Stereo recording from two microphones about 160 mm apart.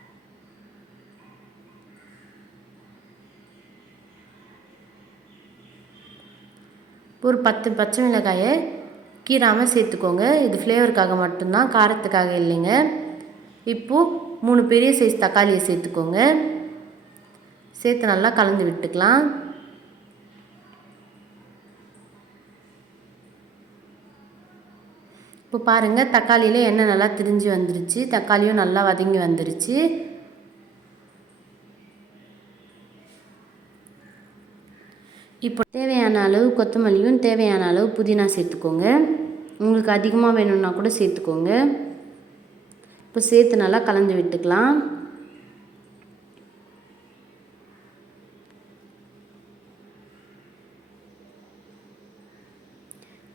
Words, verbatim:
ஒரு பத்து பச்சை மிளகாயை கீராமல் சேர்த்துக்கோங்க. இது ஃப்ளேவருக்காக மட்டும்தான், காரத்துக்காக இல்லைங்க. இப்போது மூணு பெரிய சைஸ் தக்காளியை சேர்த்துக்கோங்க. சேர்த்து நல்லா கலந்து விட்டுக்கலாம். இப்போ பாருங்கள், தக்காளியில் எண்ணெய் நல்லா திரிஞ்சு வந்துருச்சு, தக்காளியும் நல்லா வதங்கி வந்துருச்சு. இப்போ தேவையான அளவு கொத்தமல்லியும் தேவையான அளவு புதினா சேர்த்துக்கோங்க. உங்களுக்கு அதிகமாக வேணும்னா கூட சேர்த்துக்கோங்க. இப்போ சேர்த்து நல்லா கலந்து விட்டுக்கலாம்.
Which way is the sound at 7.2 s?
25° right (ahead or behind).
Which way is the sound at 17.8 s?
25° right (ahead or behind).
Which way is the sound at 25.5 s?
25° right (ahead or behind).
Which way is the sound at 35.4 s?
30° right (ahead or behind).